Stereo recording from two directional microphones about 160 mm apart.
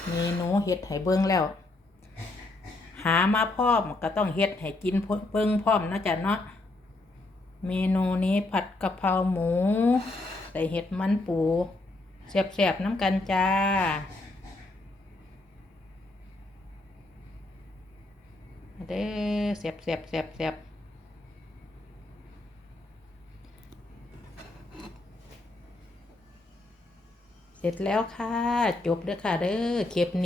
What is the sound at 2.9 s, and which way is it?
A woman's voice, 5° left (ahead or behind).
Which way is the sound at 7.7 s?
10° left (ahead or behind).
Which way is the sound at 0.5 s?
20° left (ahead or behind).